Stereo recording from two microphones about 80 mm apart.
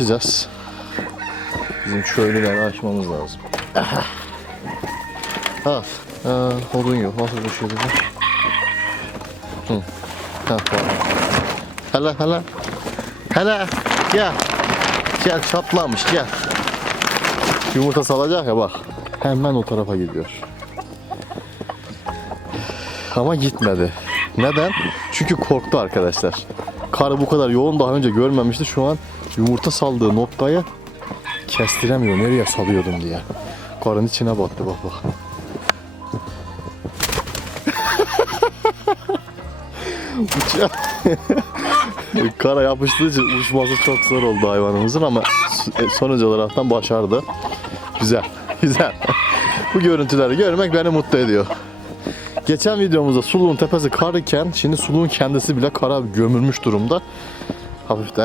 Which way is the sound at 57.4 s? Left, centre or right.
Centre.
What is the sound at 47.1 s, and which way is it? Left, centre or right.
Chicken, centre.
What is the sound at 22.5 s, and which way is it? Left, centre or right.
Music, centre.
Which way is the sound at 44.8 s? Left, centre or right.
Centre.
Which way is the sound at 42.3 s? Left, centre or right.
Left.